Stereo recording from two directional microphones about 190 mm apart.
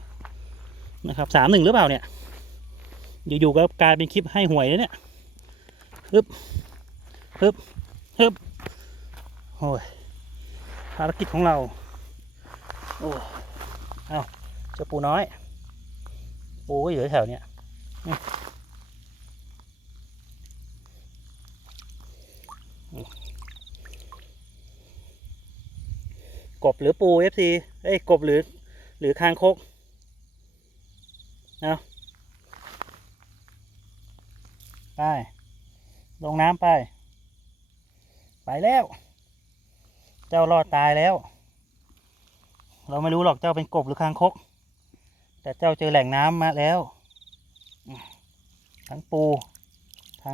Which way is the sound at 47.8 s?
5° right (ahead or behind).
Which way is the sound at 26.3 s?
15° right (ahead or behind).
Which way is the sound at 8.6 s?
10° right (ahead or behind).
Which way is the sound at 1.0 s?
30° right (ahead or behind).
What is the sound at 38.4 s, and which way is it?
Speech, 15° right (ahead or behind).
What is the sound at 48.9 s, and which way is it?
Speech, 10° right (ahead or behind).